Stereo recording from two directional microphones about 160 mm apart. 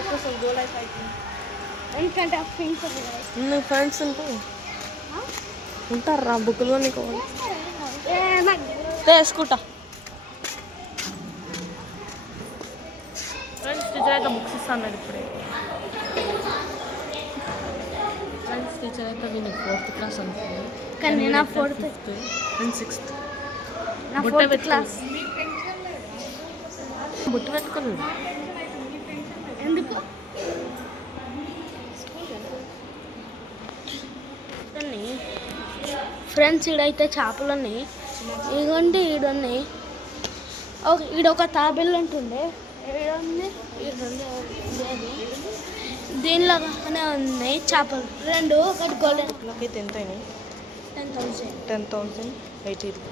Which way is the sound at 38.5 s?
30° right (ahead or behind).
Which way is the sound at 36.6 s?
35° right (ahead or behind).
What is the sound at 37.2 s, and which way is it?
A woman's voice, 10° right (ahead or behind).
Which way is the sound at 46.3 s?
10° right (ahead or behind).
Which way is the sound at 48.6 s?
40° right (ahead or behind).